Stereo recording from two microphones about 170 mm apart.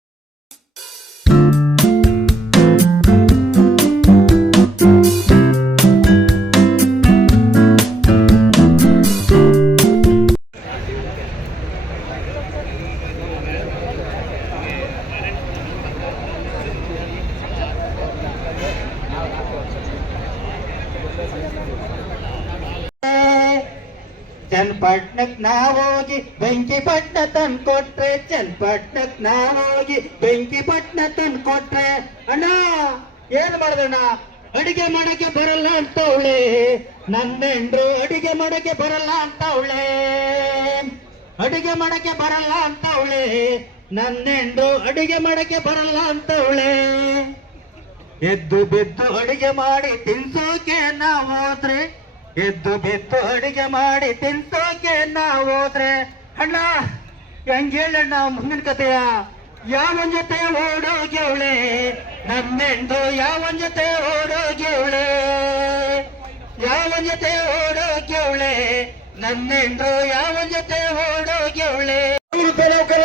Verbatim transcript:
ಚನ್ನಪಟ್ಟಣಕ್ಕೆ ನಾವೋಗಿ ಬೆಂಕಿ ಪಟ್ಟಣ ತಂದು ಕೊಟ್ರೆ ಚನ್ನಪಟ್ಟಣಕ್ಕೆ ನಾವೋಗಿ ಬೆಂಕಿ ಪಟ್ಟಣ ತಂದು ಕೊಟ್ರೆ ಅಣ್ಣ ಏನ್ ಮಾಡ್ದಣ್ಣ ಅಡಿಗೆ ಮಾಡಕ್ಕೆ ಬರಲ್ಲ ಅಂತ ಅವಳೆ ನನ್ನ ಹೆಂಡ್ರು ಅಡಿಗೆ ಮಾಡಕ್ಕೆ ಬರಲ್ಲ ಅಂತ ಅವಳೆ ಅಡಿಗೆ ಮಾಡಕ್ಕೆ ಬರಲ್ಲ ಅಂತ ಅವಳೆ ನನ್ನ ಹೆಂಡ್ರು ಅಡಿಗೆ ಮಾಡಕ್ಕೆ ಬರಲ್ಲ ಅಂತ ಅವಳೆ ಎದ್ದು ಬಿದ್ದು ಅಡಿಗೆ ಮಾಡಿ ತಿನ್ಸೋಕೆ ನಾವು ಹೋದ್ರೆ ಎದ್ದು ಬಿದ್ದು ಅಡಿಗೆ ಮಾಡಿ ತಿನ್ಸೋಕೆ ನಾವು ಹೋದ್ರೆ ಅಣ್ಣ ಹೆಂಗ ಹೇಳಣ್ಣ ಮುಂದಿನ ಕಥೆಯ ಯಾವನ್ ಜೊತೆ ಓಡೋಗ್ಯವಳೆ ನಮ್ಮೆಂದು ಯಾವನ್ ಜೊತೆ ಓಡೋಗ್ಯವಳೆ ಯಾವನ್ ಜೊತೆ ಓಡೋಗ್ಯವಳೆ ನಮ್ಮೆಂದು ಯಾವನ್ ಜೊತೆ ಓಡೋಗ್ಯವಳೆ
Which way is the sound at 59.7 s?
15° left (ahead or behind).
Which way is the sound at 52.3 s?
20° left (ahead or behind).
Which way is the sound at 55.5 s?
20° left (ahead or behind).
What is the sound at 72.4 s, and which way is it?
Music, 50° left (ahead or behind).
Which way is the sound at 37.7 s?
45° left (ahead or behind).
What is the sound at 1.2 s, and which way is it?
Music, centre (ahead or behind).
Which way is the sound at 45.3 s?
45° left (ahead or behind).